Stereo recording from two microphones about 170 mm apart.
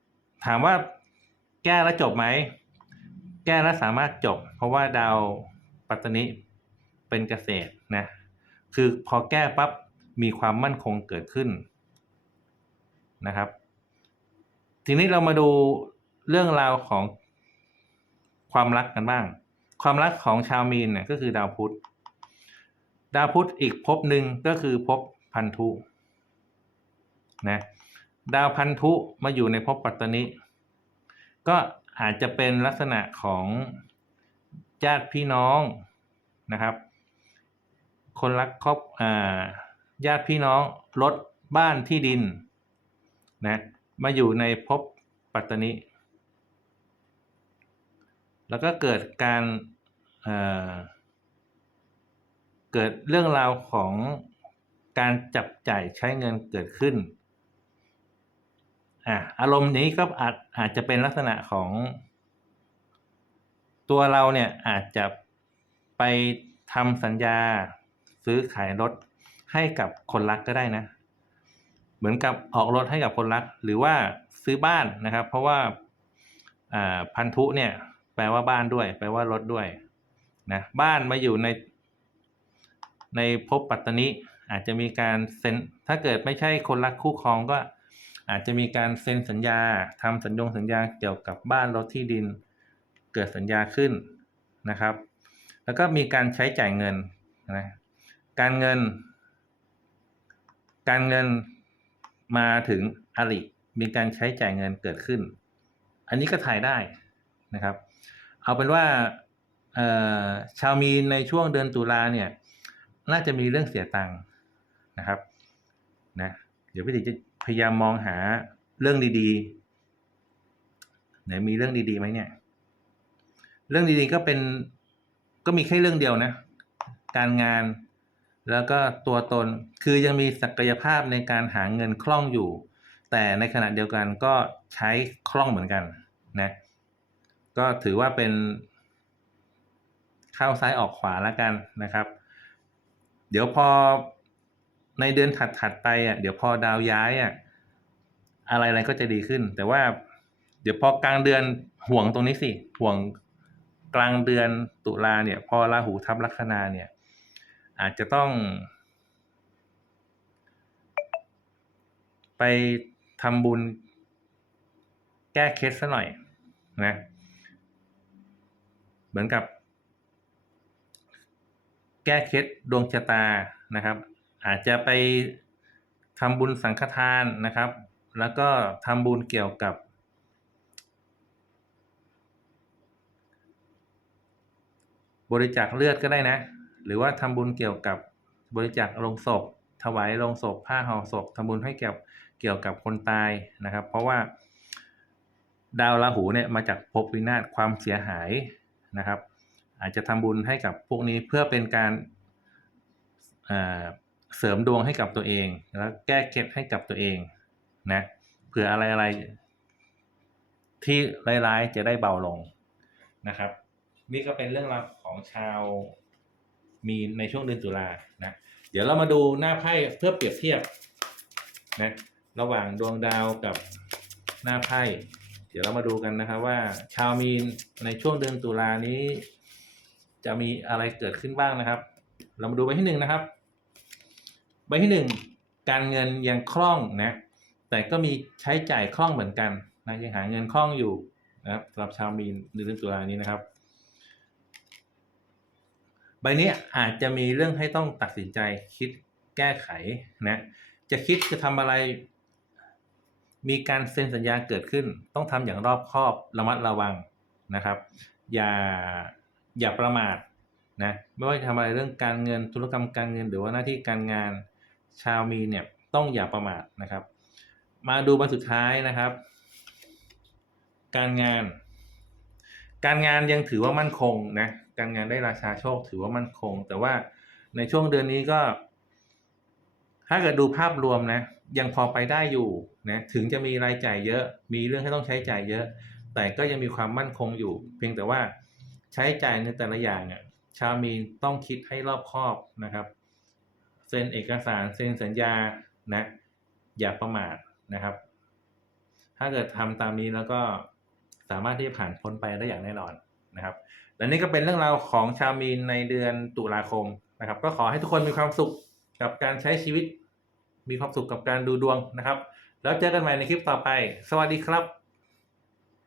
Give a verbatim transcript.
ถามว่าแก้แล้วจบไหมแก้แล้วสามารถจบเพราะว่าดาวปัตตนิเป็นเกษตรนะคือพอแก้ปั๊บมีความมั่นคงเกิดขึ้นนะครับทีนี้เรามาดูเรื่องราวของความรักกันบ้างความรักของชาวมีนเนี่ยก็คือดาวพุธดาวพุธอีกภพหนึ่งก็คือภพพันธุนะดาวพันธุมาอยู่ในภพปัตตนิก็อาจจะเป็นลักษณะของญาติพี่น้องนะครับคนรักครอบอ่าญาติพี่น้องรถบ้านที่ดินนะมาอยู่ในภพปัตตนิแล้วก็เกิดการเอ่อเกิดเรื่องราวของการจับจ่ายใช้เงินเกิดขึ้นอ่ะอารมณ์นี้ก็อาจอาจจะเป็นลักษณะของตัวเราเนี่ยอาจจะไปทำสัญญาซื้อขายรถให้กับคนรักก็ได้นะเหมือนกับออกรถให้กับคนรักหรือว่าซื้อบ้านนะครับเพราะว่าอ่าพันธุเนี่ยแปลว่าบ้านด้วยแปลว่ารถด้วยนะบ้านมาอยู่ในในภพปัตตนิอาจจะมีการเซ็นถ้าเกิดไม่ใช่คนรักคู่ครองก็อาจจะมีการเซ็นสัญญาทำสัญญงสัญญาเกี่ยวกับบ้านรถที่ดินเกิดสัญญาขึ้นนะครับแล้วก็มีการใช้จ่ายเงินนะการเงินการเงินมาถึงอริมีการใช้จ่ายเงินเกิดขึ้นอันนี้ก็ถ่ายได้นะครับเอาเป็นว่าชาวมีนในช่วงเดือนตุลาเนี่ยน่าจะมีเรื่องเสียตังค์นะครับนะเดี๋ยวพี่ติ๋วจะพยายามมองหาเรื่องดีๆไหนมีเรื่องดีๆไหมเนี่ยเรื่องดีๆก็เป็นก็มีแค่เรื่องเดียวนะการงานแล้วก็ตัวตนคือยังมีศักยภาพในการหาเงินคล่องอยู่แต่ในขณะเดียวกันก็ใช้คล่องเหมือนกันนะก็ถือว่าเป็นเข้าซ้ายออกขวาแล้วกันนะครับเดี๋ยวพอในเดือนถัดๆไปอ่ะเดี๋ยวพอดาวย้ายอ่ะอะไรๆก็จะดีขึ้นแต่ว่าเดี๋ยวพอกลางเดือนห่วงตรงนี้สิห่วงกลางเดือนตุลาเนี่ยพอราหูทับลัคนาเนี่ยอาจจะต้องไปทำบุญแก้เคล็ดซะหน่อยนะเหมือนกับ แก้เคล็ดดวงชะตานะครับอาจจะไปทำบุญสังฆทานนะครับแล้วก็ทำบุญเกี่ยวกับบริจาคเลือดก็ได้นะหรือว่าทำบุญเกี่ยวกับบริจาคโลงศพถวายโลงศพผ้าห่อศพทำบุญให้เกี่ยวเกี่ยวกับคนตายนะครับเพราะว่าดาวราหูเนี่ยมาจากภพวินาศความเสียหายนะครับอาจจะทำบุญให้กับพวกนี้เพื่อเป็นการเสริมดวงให้กับตัวเองแล้วแก้เคล็ดให้กับตัวเองนะเผื่ออะไรๆที่ร้ายๆจะได้เบาลงนะครับนี่ก็เป็นเรื่องราวของชาวมีนในช่วงเดือนตุลานะเดี๋ยวเรามาดูหน้าไพ่เพื่อเปรียบเทียบนะระหว่างดวงดาวกับหน้าไพ่เดี๋ยวเรามาดูกันนะครับว่าชาวมีนในช่วงเดือนตุลานี้จะมีอะไรเกิดขึ้นบ้างนะครับเรามาดูใบที่หนึ่งนะครับใบที่หนึ่งการเงินยังคล่องนะแต่ก็มีใช้จ่ายคล่องเหมือนกันนะยังหาเงินคล่องอยู่นะครับสำหรับชาวมีนในเดือนตุลานี้นะครับใบนี้อาจจะมีเรื่องให้ต้องตัดสินใจคิดแก้ไขนะจะคิดจะทำอะไรมีการเซ็นสัญญาเกิดขึ้นต้องทำอย่างรอบคอบระมัดระวังนะครับอย่าอย่าประมาทนะไม่ว่าจะทำอะไรเรื่องการเงินธุรกรรมการเงินหรือว่าหน้าที่การงานชาวมีเนี่ยต้องอย่าประมาทนะครับมาดูใบสุดท้ายนะครับการงานการงานยังถือว่ามั่นคงนะการงานได้ราชาโชคถือว่ามั่นคงแต่ว่าในช่วงเดือนนี้ก็ถ้าเกิดดูภาพรวมนะยังพอไปได้อยู่นะถึงจะมีรายจ่ายเยอะมีเรื่องที่ต้องใช้จ่ายเยอะแต่ก็ยังมีความมั่นคงอยู่เพียงแต่ว่าใช้จ่ายในแต่ละอย่างเนี่ยชาวมีนต้องคิดให้รอบคอบนะครับเซ็นเอกสารเซ็นสัญญานะอย่าประมาทนะครับถ้าเกิดทำตามนี้แล้วก็สามารถที่จะผ่านพ้นไปได้อย่างแน่นอนนะครับและนี่ก็เป็นเรื่องราวของชาวมีนในเดือนตุลาคมนะครับก็ขอให้ทุกคนมีความสุขกับการใช้ชีวิตมีความสุขกับการดูดวงนะครับแล้วเจอกันใหม่ในคลิปต่อไปสวัสดีครับ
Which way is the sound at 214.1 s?
50° right (ahead or behind).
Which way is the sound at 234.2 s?
30° right (ahead or behind).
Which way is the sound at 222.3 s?
30° right (ahead or behind).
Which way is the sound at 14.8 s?
10° right (ahead or behind).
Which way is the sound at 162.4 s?
10° right (ahead or behind).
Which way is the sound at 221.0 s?
55° right (ahead or behind).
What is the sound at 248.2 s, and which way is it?
Speech, 15° right (ahead or behind).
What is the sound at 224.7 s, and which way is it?
Speech, 25° right (ahead or behind).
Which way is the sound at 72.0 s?
10° right (ahead or behind).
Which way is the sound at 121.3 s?
15° right (ahead or behind).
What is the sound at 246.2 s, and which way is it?
Speech, 20° right (ahead or behind).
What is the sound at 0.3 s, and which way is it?
Speech, 10° right (ahead or behind).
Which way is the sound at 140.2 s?
20° right (ahead or behind).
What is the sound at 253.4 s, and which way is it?
Speech, 20° right (ahead or behind).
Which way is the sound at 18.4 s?
10° right (ahead or behind).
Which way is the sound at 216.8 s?
40° right (ahead or behind).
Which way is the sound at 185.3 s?
15° right (ahead or behind).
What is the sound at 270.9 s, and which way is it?
Speech, 35° right (ahead or behind).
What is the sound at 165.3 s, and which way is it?
Speech, 10° right (ahead or behind).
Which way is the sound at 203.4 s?
20° right (ahead or behind).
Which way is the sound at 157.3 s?
10° right (ahead or behind).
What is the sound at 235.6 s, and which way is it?
Speech, 25° right (ahead or behind).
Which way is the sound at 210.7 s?
10° right (ahead or behind).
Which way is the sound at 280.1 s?
15° right (ahead or behind).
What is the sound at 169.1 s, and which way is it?
Speech, 15° right (ahead or behind).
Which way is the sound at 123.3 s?
15° right (ahead or behind).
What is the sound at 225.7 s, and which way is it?
Speech, 20° right (ahead or behind).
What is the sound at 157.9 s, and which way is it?
Speech, 10° right (ahead or behind).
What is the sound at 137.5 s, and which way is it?
Speech, 20° right (ahead or behind).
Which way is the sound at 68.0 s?
10° right (ahead or behind).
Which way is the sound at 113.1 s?
25° right (ahead or behind).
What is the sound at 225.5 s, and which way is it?
Rub, 25° right (ahead or behind).